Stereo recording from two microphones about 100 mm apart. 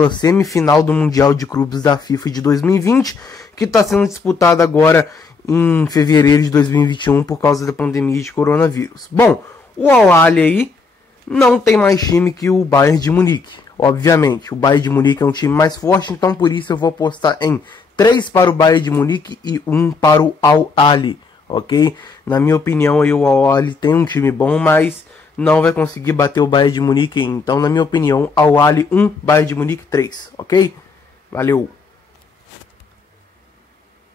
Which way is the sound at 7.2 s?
35° left (ahead or behind).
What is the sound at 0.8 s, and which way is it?
Speech, 15° left (ahead or behind).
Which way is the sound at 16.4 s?
55° left (ahead or behind).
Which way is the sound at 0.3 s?
35° left (ahead or behind).